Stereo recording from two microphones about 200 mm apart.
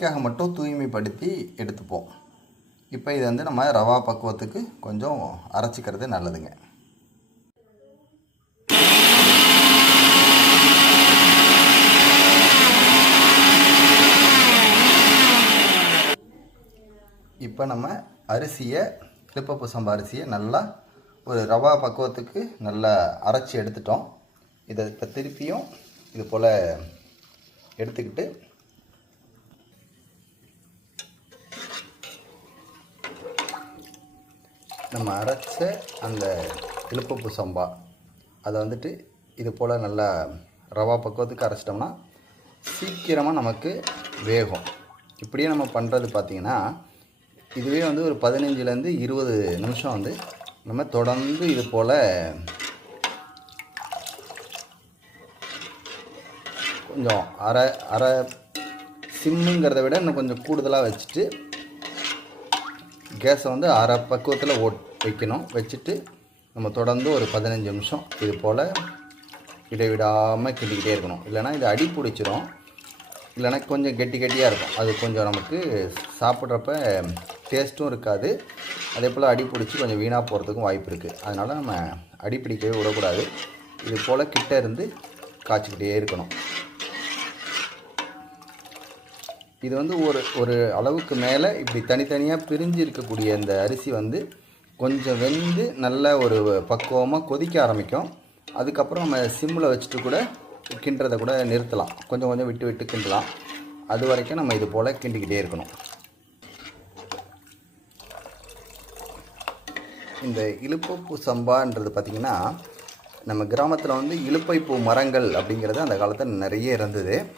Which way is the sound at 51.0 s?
5° right (ahead or behind).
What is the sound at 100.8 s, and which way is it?
Speech, 5° right (ahead or behind).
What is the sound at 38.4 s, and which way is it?
Speech, 5° right (ahead or behind).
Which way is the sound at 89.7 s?
5° right (ahead or behind).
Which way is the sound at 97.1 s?
25° right (ahead or behind).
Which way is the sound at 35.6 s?
Centre (ahead or behind).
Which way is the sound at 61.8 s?
15° left (ahead or behind).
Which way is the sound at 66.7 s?
5° right (ahead or behind).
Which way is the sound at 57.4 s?
5° right (ahead or behind).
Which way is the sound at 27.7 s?
Centre (ahead or behind).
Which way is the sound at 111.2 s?
5° right (ahead or behind).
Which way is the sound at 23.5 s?
Centre (ahead or behind).